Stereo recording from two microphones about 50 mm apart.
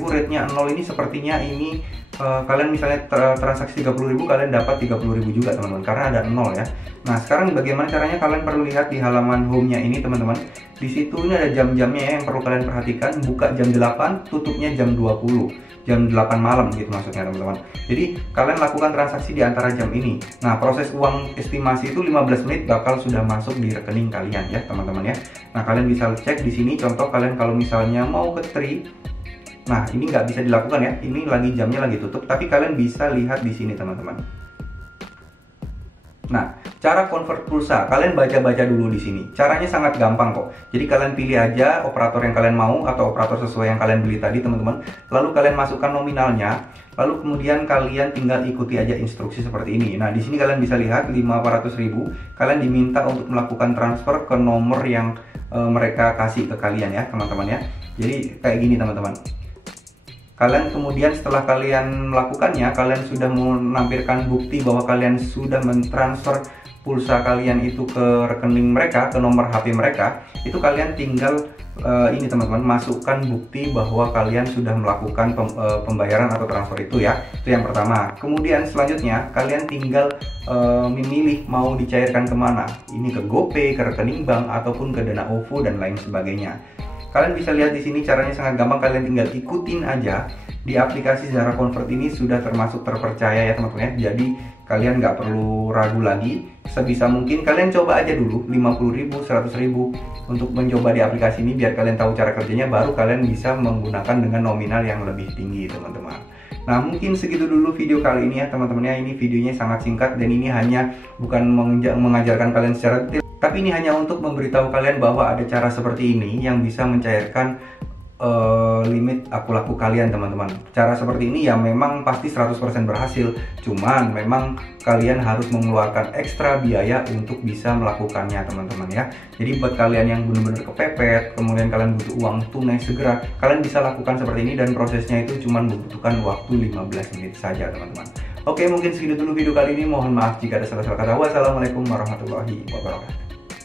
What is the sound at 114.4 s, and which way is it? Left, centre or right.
A man's voice, centre.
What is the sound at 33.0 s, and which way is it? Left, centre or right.
Speech, centre.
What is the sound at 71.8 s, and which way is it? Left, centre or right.
Speech, centre.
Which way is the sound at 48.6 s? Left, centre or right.
Centre.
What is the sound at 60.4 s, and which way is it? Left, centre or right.
Speech, centre.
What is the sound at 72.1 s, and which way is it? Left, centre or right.
Speech, centre.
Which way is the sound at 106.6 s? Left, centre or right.
Centre.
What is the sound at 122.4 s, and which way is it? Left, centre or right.
Speech, centre.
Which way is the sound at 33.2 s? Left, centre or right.
Centre.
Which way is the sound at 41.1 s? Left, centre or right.
Centre.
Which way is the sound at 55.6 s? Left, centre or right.
Centre.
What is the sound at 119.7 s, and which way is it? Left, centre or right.
Speech, centre.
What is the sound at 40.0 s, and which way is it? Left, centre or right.
Speech, centre.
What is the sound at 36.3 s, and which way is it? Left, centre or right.
Speech, centre.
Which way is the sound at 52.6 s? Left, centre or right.
Centre.